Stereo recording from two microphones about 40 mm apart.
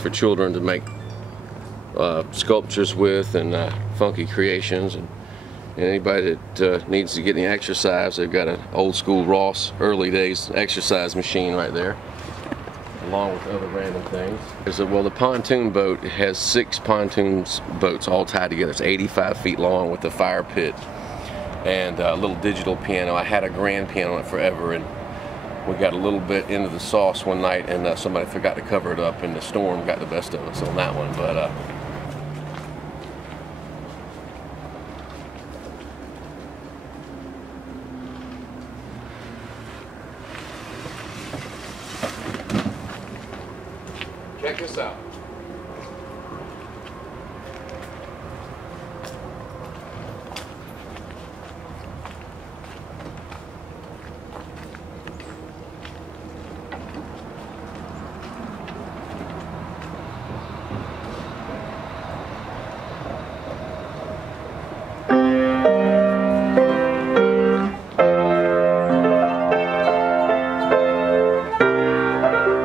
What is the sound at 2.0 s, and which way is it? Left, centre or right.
Speech, centre.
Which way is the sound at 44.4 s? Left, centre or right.
Left.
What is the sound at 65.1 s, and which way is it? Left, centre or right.
Music, centre.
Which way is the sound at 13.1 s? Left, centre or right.
Centre.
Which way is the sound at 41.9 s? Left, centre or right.
Centre.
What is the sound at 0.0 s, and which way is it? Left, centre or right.
Speech, right.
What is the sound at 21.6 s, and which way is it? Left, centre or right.
Speech, centre.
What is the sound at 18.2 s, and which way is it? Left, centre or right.
Speech, right.